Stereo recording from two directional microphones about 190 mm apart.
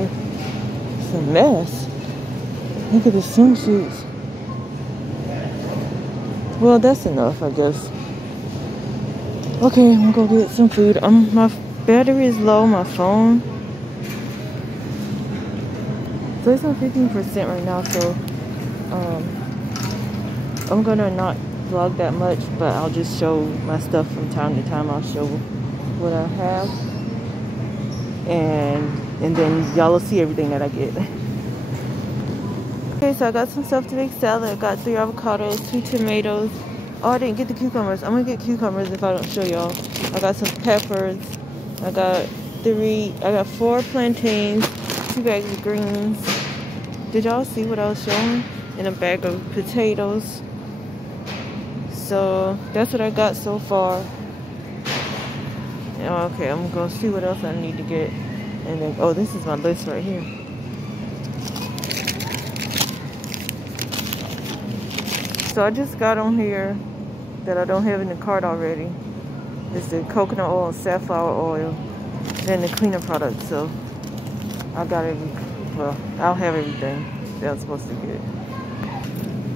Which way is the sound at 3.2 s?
35° right (ahead or behind).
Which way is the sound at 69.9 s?
10° right (ahead or behind).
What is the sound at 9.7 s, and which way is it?
Speech, 20° right (ahead or behind).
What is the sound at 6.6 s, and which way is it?
Speech, 10° right (ahead or behind).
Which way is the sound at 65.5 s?
10° right (ahead or behind).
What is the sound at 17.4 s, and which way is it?
Speech, centre (ahead or behind).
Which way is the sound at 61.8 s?
55° right (ahead or behind).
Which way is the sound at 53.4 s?
20° right (ahead or behind).